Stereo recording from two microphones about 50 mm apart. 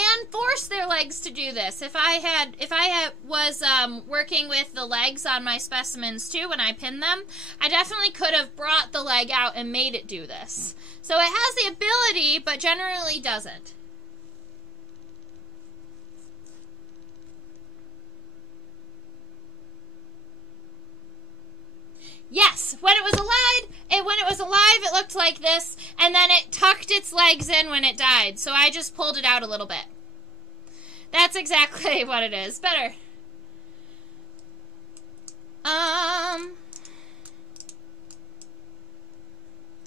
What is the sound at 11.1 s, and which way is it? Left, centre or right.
A woman's voice, centre.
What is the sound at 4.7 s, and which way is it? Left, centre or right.
A woman's voice, right.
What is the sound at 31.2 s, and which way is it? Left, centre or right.
A woman's voice, centre.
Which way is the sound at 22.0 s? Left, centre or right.
Right.